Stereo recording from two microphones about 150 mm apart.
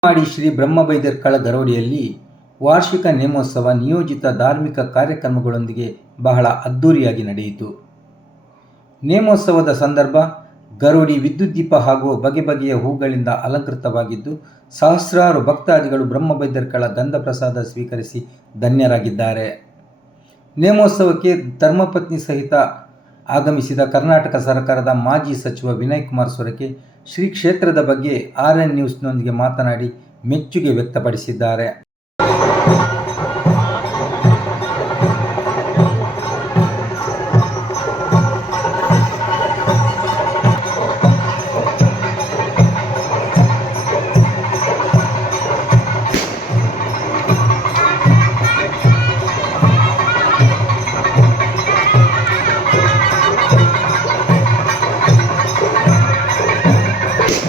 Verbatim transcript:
ಮಾಡಿ ಶ್ರೀ ಬ್ರಹ್ಮಬೈದರ್ಕಳ ಗರವಡಿಯಲ್ಲಿ ವಾರ್ಷಿಕ ನೇಮೋತ್ಸವ ನಿಯೋಜಿತ ಧಾರ್ಮಿಕ ಕಾರ್ಯಕ್ರಮಗಳೊಂದಿಗೆ ಬಹಳ ಅದ್ದೂರಿಯಾಗಿ ನಡೆಯಿತು. ನೇಮೋತ್ಸವದ ಸಂದರ್ಭ ಗರವಡಿ ವಿದ್ಯುತ್ ದೀಪ ಹಾಗೂ ಬಗೆ ಬಗೆಯ ಹೂಗಳಿಂದ ಅಲಂಕೃತವಾಗಿದ್ದು, ಸಹಸ್ರಾರು ಭಕ್ತಾದಿಗಳು ಬ್ರಹ್ಮಬೈದರ್ಕಳ ಗಂಧ ಪ್ರಸಾದ ಸ್ವೀಕರಿಸಿ ಧನ್ಯರಾಗಿದ್ದಾರೆ. ನೇಮೋತ್ಸವಕ್ಕೆ ಧರ್ಮಪತ್ನಿ ಸಹಿತ ಆಗಮಿಸಿದ ಕರ್ನಾಟಕ ಸರ್ಕಾರದ ಮಾಜಿ ಸಚಿವ ವಿನಯ್ ಕುಮಾರ್ ಸೊರಕೆ ಶ್ರೀ ಕ್ಷೇತ್ರದ ಬಗ್ಗೆ ಆರ್ ಎನ್ ನ್ಯೂಸ್ನೊಂದಿಗೆ ಮಾತನಾಡಿ ಮೆಚ್ಚುಗೆ ವ್ಯಕ್ತಪಡಿಸಿದ್ದಾರೆ.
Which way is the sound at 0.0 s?
30° left (ahead or behind).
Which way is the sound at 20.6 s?
30° left (ahead or behind).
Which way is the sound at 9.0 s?
30° left (ahead or behind).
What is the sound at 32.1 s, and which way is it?
Music, 10° left (ahead or behind).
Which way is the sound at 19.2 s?
30° left (ahead or behind).